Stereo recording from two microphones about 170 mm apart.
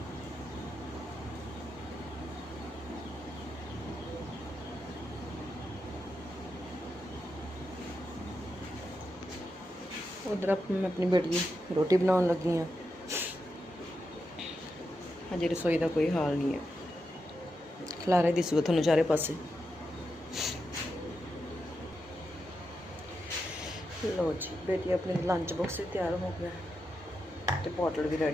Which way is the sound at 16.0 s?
5° left (ahead or behind).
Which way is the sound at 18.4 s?
Centre (ahead or behind).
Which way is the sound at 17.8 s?
20° right (ahead or behind).